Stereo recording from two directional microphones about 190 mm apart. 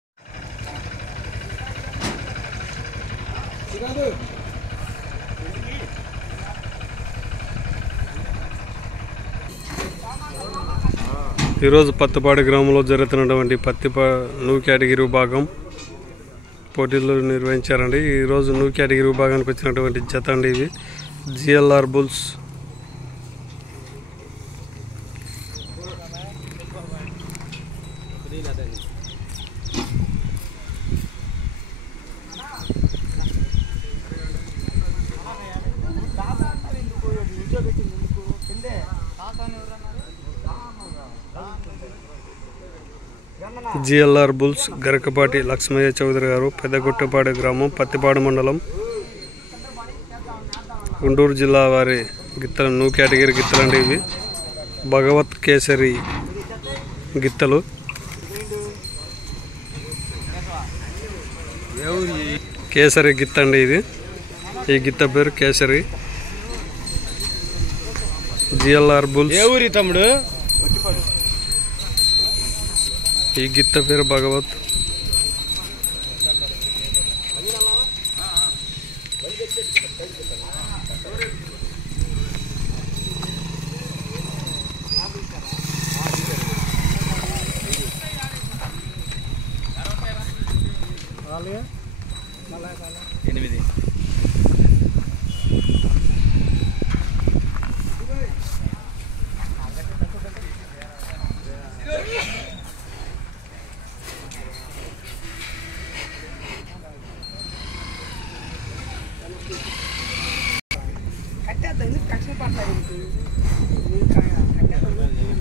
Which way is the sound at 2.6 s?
45° left (ahead or behind).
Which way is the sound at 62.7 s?
Centre (ahead or behind).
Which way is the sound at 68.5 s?
5° right (ahead or behind).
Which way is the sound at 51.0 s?
5° right (ahead or behind).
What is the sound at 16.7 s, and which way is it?
Speech, centre (ahead or behind).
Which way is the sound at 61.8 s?
25° right (ahead or behind).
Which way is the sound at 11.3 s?
5° right (ahead or behind).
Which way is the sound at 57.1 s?
Centre (ahead or behind).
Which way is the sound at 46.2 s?
5° right (ahead or behind).